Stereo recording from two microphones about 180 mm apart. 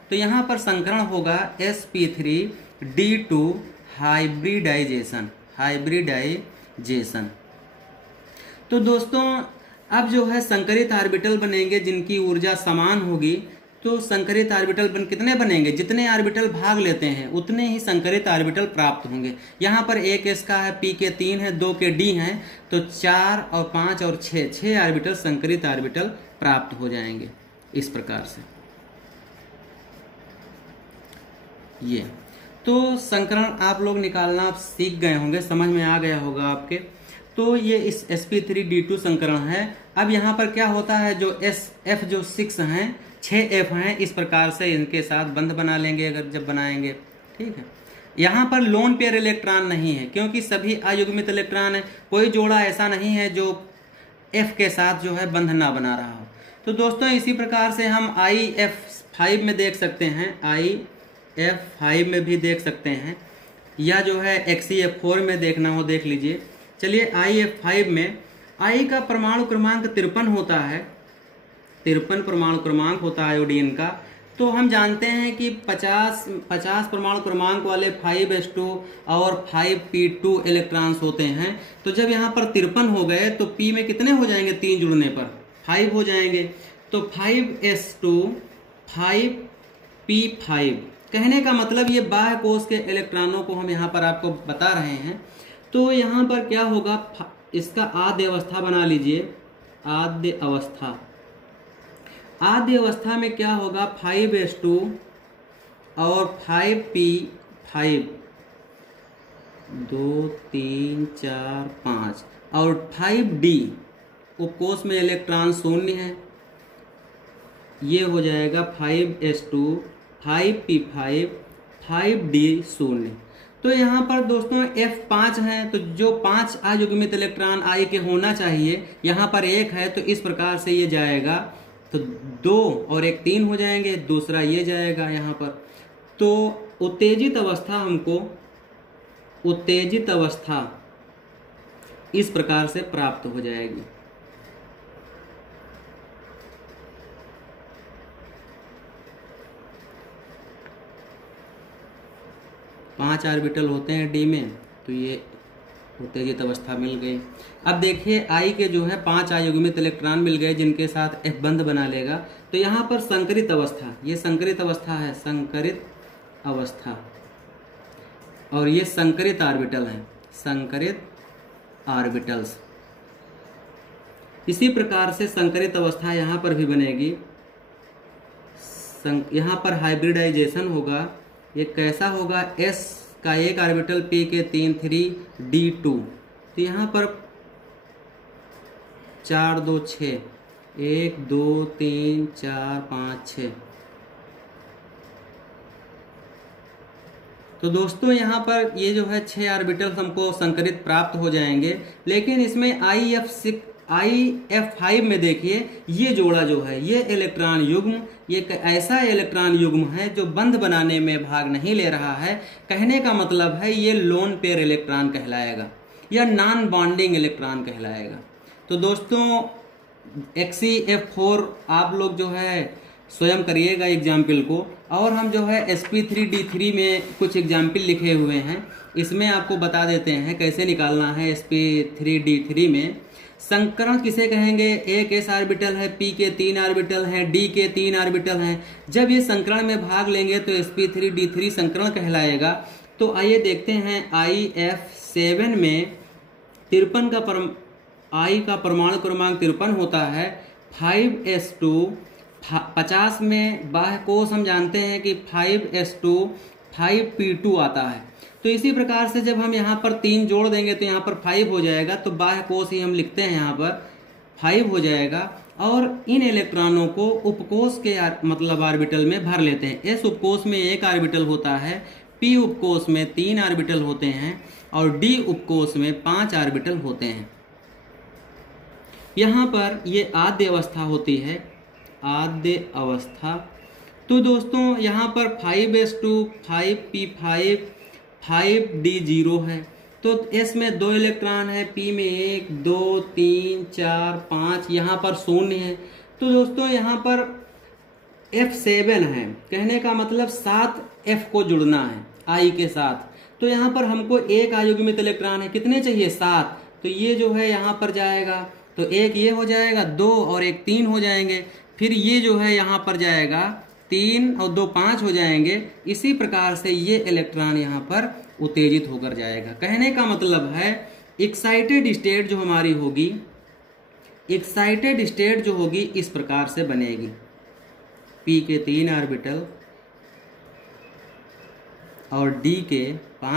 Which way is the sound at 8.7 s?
65° left (ahead or behind).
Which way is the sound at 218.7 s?
65° left (ahead or behind).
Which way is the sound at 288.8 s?
60° left (ahead or behind).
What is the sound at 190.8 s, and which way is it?
Speech, 55° left (ahead or behind).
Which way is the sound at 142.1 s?
55° left (ahead or behind).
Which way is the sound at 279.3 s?
65° left (ahead or behind).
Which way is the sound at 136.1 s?
60° left (ahead or behind).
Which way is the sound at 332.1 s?
60° left (ahead or behind).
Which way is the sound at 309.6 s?
65° left (ahead or behind).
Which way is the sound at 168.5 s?
60° left (ahead or behind).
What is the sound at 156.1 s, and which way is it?
Speech, 60° left (ahead or behind).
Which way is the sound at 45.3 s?
70° left (ahead or behind).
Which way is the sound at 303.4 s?
55° left (ahead or behind).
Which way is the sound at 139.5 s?
55° left (ahead or behind).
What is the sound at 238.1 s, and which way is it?
Speech, 65° left (ahead or behind).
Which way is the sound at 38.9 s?
55° left (ahead or behind).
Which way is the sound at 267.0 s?
20° left (ahead or behind).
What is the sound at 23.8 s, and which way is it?
Speech, 60° left (ahead or behind).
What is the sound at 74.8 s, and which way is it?
Speech, 55° left (ahead or behind).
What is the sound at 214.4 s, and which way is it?
Speech, 60° left (ahead or behind).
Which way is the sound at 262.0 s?
65° left (ahead or behind).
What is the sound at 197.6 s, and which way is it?
Speech, 60° left (ahead or behind).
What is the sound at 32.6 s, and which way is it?
Speech, 70° left (ahead or behind).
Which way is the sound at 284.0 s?
65° left (ahead or behind).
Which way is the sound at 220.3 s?
65° left (ahead or behind).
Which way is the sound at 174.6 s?
55° left (ahead or behind).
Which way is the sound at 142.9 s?
55° left (ahead or behind).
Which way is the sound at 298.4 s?
50° left (ahead or behind).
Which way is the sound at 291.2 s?
60° left (ahead or behind).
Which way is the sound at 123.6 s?
60° left (ahead or behind).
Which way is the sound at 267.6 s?
60° left (ahead or behind).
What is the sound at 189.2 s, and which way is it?
Speech, 60° left (ahead or behind).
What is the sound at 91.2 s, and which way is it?
Speech, 55° left (ahead or behind).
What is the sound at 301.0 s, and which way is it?
Mantra, 60° left (ahead or behind).